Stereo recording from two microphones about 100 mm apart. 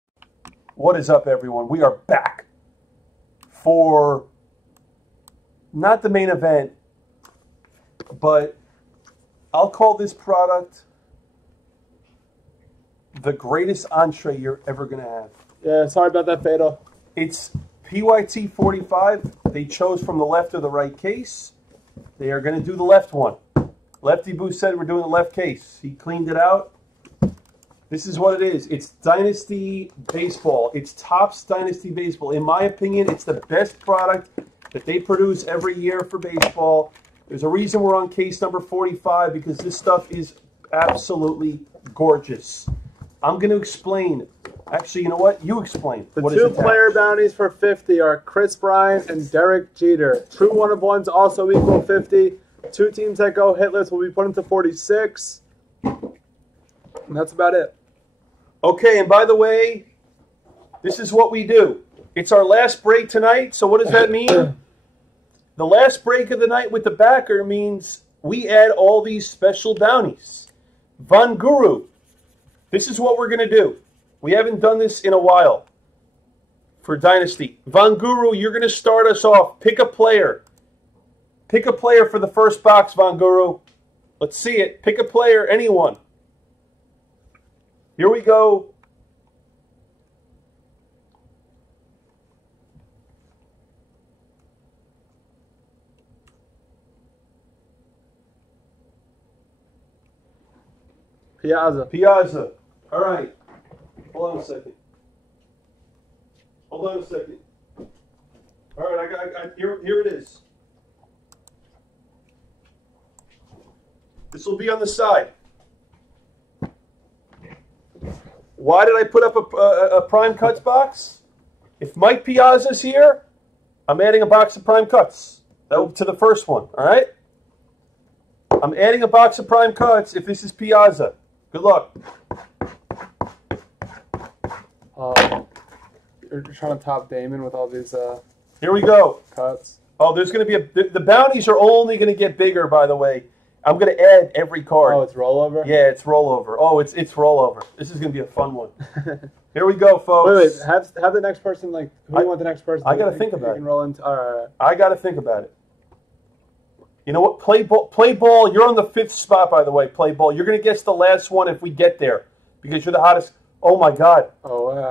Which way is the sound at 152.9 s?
20° left (ahead or behind).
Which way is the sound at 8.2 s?
30° left (ahead or behind).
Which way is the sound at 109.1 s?
5° left (ahead or behind).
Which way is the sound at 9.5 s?
30° left (ahead or behind).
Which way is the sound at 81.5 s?
25° left (ahead or behind).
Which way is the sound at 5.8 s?
25° left (ahead or behind).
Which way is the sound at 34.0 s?
15° left (ahead or behind).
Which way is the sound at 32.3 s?
40° left (ahead or behind).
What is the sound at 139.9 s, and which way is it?
Speech, 20° left (ahead or behind).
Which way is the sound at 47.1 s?
5° right (ahead or behind).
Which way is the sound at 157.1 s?
20° left (ahead or behind).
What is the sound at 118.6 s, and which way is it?
A man's voice, 5° left (ahead or behind).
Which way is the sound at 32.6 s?
30° left (ahead or behind).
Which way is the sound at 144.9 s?
5° right (ahead or behind).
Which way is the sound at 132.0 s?
40° left (ahead or behind).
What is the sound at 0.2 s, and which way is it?
Computer keyboard, 25° right (ahead or behind).